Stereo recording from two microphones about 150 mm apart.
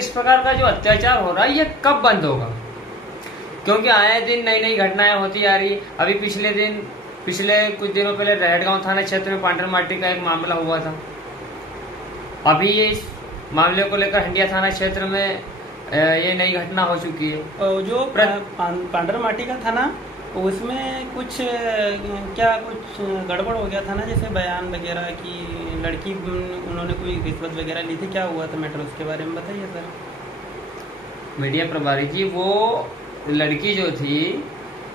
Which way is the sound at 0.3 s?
25° left (ahead or behind).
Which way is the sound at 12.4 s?
25° left (ahead or behind).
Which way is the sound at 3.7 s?
25° left (ahead or behind).